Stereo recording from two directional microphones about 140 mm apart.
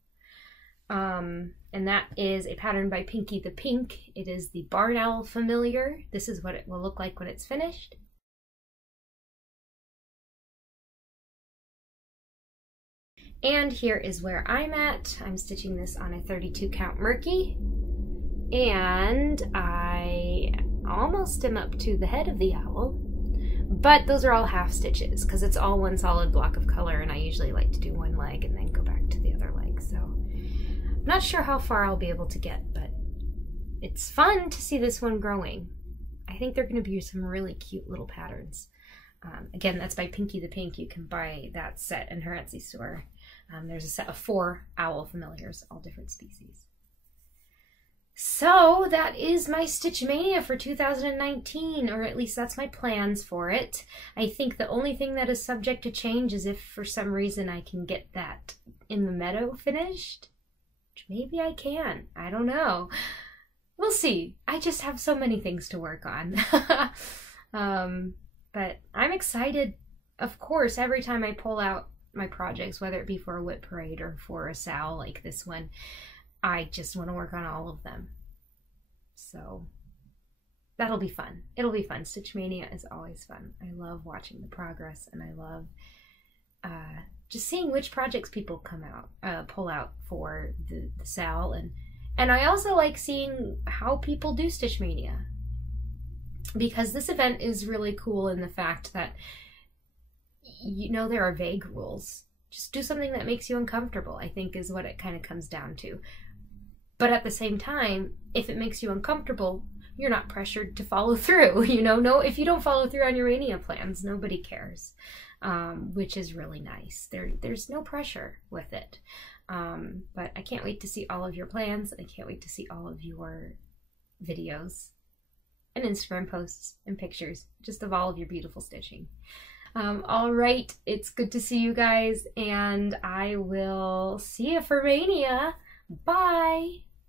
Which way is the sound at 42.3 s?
15° right (ahead or behind).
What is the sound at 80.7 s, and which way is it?
Speech, 20° right (ahead or behind).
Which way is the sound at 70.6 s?
10° right (ahead or behind).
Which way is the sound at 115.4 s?
15° right (ahead or behind).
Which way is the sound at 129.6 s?
15° right (ahead or behind).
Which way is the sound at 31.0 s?
Centre (ahead or behind).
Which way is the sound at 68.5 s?
15° right (ahead or behind).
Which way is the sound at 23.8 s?
5° right (ahead or behind).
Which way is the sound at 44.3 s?
20° right (ahead or behind).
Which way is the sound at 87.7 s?
15° right (ahead or behind).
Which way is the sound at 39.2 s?
10° right (ahead or behind).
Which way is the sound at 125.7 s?
15° right (ahead or behind).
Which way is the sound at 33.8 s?
5° right (ahead or behind).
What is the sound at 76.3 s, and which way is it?
Speech, 15° right (ahead or behind).